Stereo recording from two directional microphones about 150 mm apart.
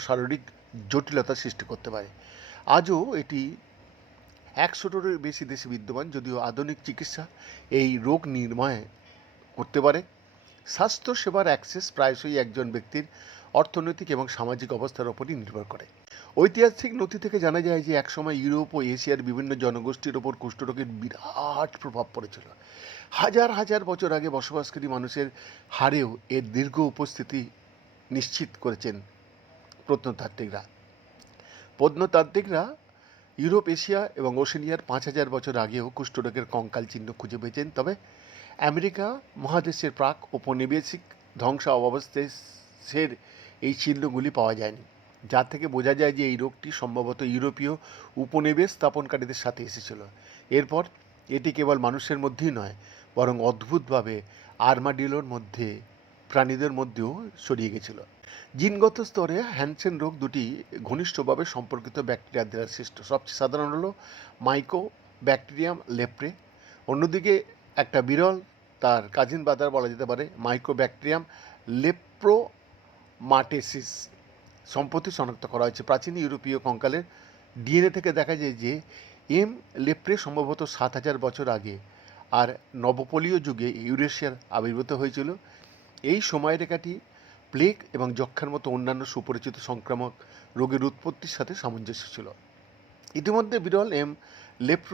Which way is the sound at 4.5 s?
30° right (ahead or behind).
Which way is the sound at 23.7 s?
30° right (ahead or behind).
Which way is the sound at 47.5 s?
30° right (ahead or behind).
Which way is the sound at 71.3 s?
30° right (ahead or behind).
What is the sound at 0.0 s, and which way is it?
Speech, 30° right (ahead or behind).